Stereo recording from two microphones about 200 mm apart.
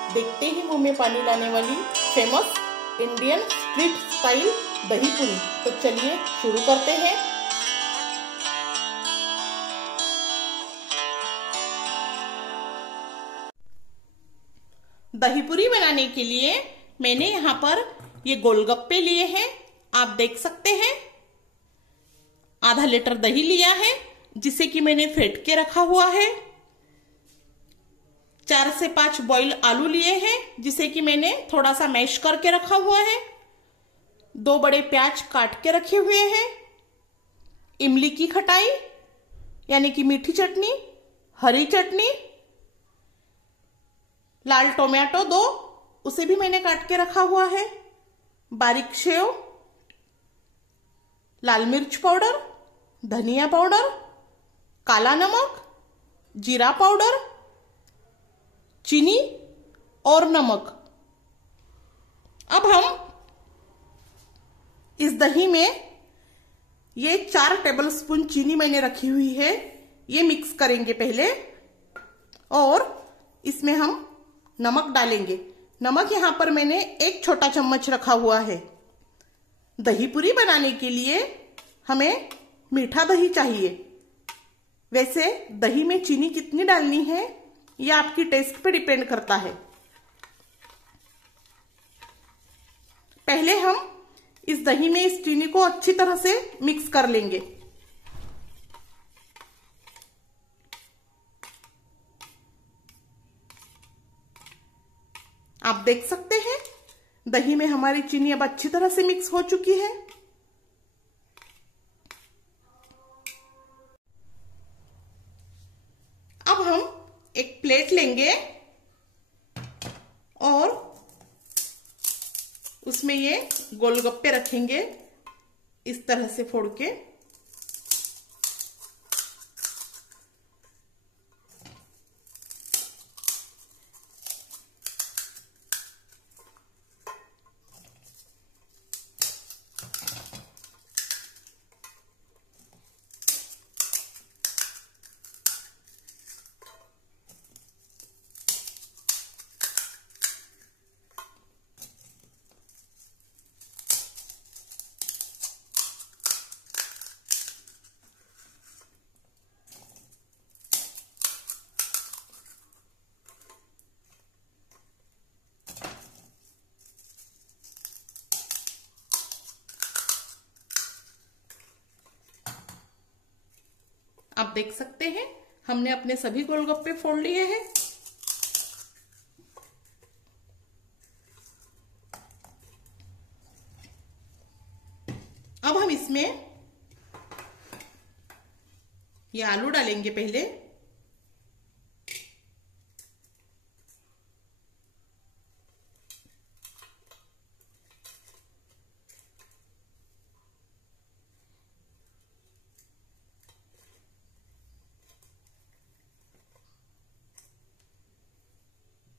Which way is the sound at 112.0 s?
15° left (ahead or behind).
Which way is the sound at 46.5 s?
20° left (ahead or behind).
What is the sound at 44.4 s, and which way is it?
A woman's voice, 25° left (ahead or behind).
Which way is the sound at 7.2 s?
35° right (ahead or behind).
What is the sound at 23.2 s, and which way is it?
A woman's voice, 30° left (ahead or behind).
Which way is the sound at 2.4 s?
40° right (ahead or behind).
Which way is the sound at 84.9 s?
15° left (ahead or behind).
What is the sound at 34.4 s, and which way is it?
A woman's voice, 25° left (ahead or behind).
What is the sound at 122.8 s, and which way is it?
Speech, 45° left (ahead or behind).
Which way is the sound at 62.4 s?
35° left (ahead or behind).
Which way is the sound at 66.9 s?
15° left (ahead or behind).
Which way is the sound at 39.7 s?
15° left (ahead or behind).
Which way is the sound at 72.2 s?
15° left (ahead or behind).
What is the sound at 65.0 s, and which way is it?
A woman's voice, 15° left (ahead or behind).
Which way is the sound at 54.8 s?
20° left (ahead or behind).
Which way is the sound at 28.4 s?
35° left (ahead or behind).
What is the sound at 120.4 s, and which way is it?
Speech, 50° left (ahead or behind).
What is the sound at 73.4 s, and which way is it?
A woman's voice, 15° left (ahead or behind).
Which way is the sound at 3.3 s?
40° right (ahead or behind).